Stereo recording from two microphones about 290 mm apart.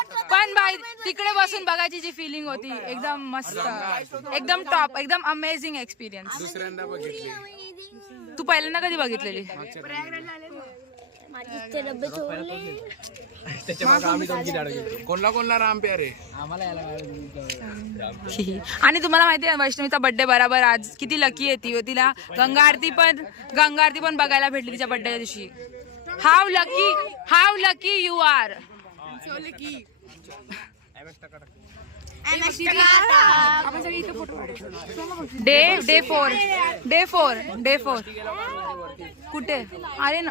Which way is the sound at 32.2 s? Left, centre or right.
Centre.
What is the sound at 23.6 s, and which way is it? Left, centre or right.
A man's voice, centre.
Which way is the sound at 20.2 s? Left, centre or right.
Centre.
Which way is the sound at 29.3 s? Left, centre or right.
Right.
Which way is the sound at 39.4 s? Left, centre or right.
Centre.